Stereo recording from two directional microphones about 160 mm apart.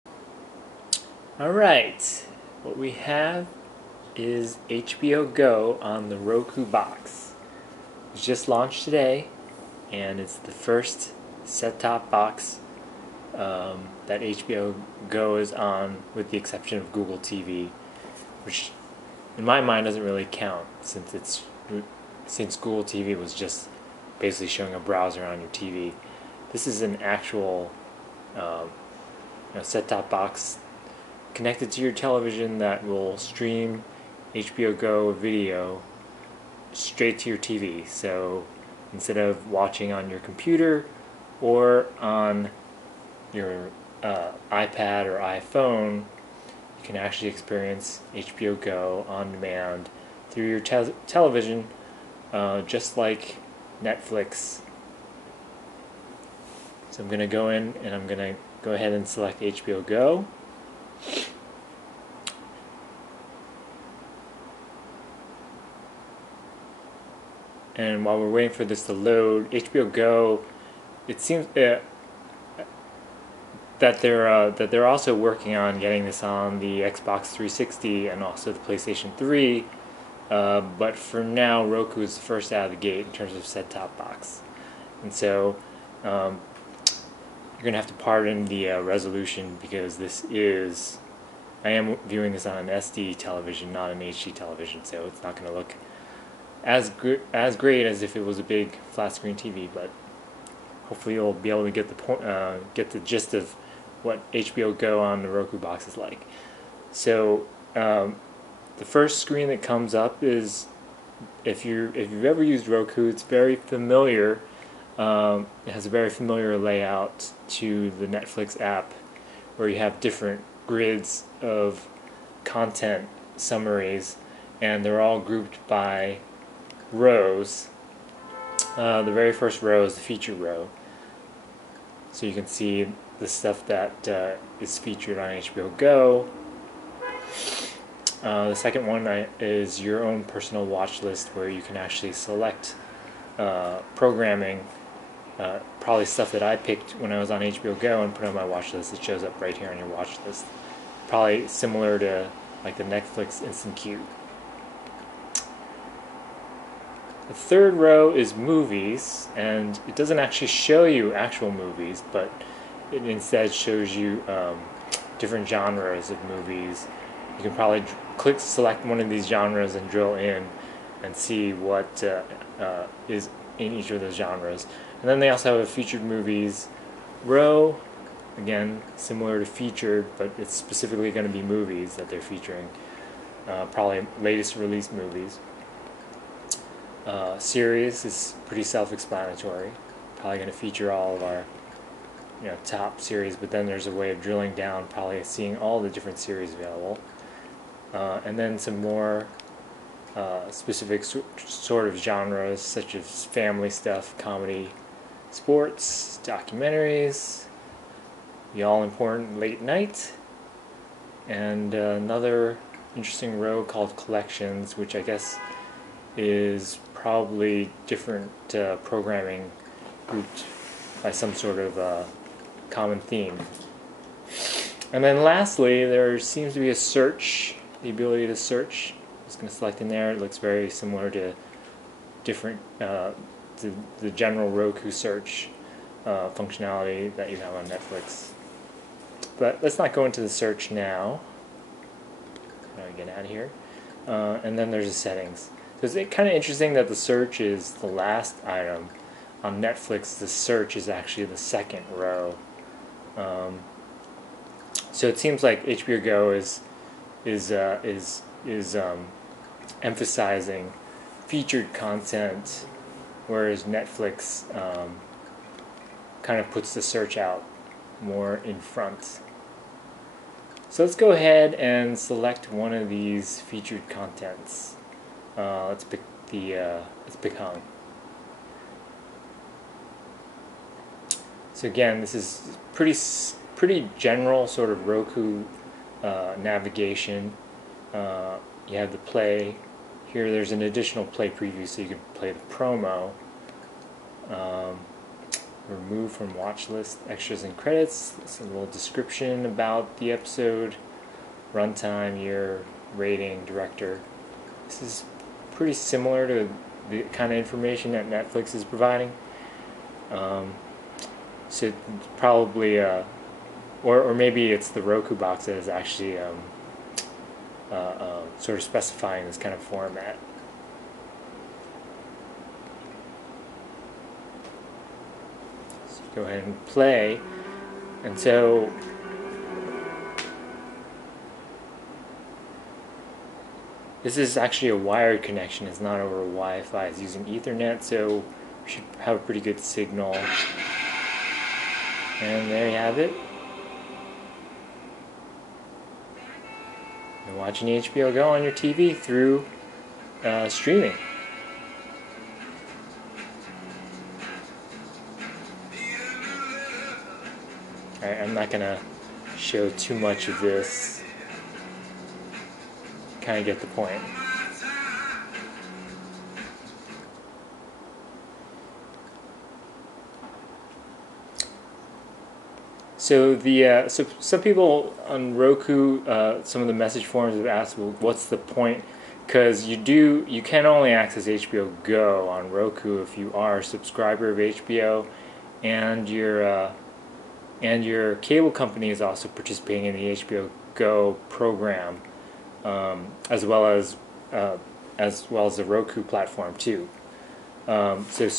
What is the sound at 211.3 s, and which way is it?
Speech, centre (ahead or behind).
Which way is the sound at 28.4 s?
5° right (ahead or behind).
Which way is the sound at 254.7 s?
5° right (ahead or behind).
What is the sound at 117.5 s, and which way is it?
Speech, centre (ahead or behind).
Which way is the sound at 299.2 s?
5° right (ahead or behind).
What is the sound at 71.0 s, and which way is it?
Speech, centre (ahead or behind).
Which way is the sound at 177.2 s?
Centre (ahead or behind).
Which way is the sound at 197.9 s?
Centre (ahead or behind).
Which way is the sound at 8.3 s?
5° right (ahead or behind).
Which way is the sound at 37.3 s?
5° right (ahead or behind).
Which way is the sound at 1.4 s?
Centre (ahead or behind).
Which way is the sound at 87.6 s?
Centre (ahead or behind).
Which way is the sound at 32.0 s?
5° right (ahead or behind).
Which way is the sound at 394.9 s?
Centre (ahead or behind).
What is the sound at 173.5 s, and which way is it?
Speech, centre (ahead or behind).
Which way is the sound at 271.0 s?
5° right (ahead or behind).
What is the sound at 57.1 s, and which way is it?
Speech, centre (ahead or behind).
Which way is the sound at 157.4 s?
Centre (ahead or behind).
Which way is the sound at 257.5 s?
5° right (ahead or behind).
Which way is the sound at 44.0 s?
Centre (ahead or behind).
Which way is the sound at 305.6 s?
Centre (ahead or behind).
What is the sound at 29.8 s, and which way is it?
Speech, 5° right (ahead or behind).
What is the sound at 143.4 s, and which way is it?
Speech, centre (ahead or behind).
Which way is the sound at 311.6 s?
5° right (ahead or behind).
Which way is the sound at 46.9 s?
Centre (ahead or behind).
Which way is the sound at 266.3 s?
5° right (ahead or behind).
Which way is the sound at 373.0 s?
10° right (ahead or behind).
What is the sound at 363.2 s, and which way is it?
Speech, 5° right (ahead or behind).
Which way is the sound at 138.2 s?
Centre (ahead or behind).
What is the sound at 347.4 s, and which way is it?
Speech, centre (ahead or behind).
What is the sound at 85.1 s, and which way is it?
Speech, centre (ahead or behind).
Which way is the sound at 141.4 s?
5° left (ahead or behind).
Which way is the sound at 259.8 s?
Centre (ahead or behind).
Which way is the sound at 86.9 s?
Centre (ahead or behind).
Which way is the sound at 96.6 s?
Centre (ahead or behind).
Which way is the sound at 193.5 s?
5° right (ahead or behind).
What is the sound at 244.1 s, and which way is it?
Speech, 5° right (ahead or behind).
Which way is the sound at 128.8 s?
Centre (ahead or behind).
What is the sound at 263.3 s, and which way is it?
Speech, 5° right (ahead or behind).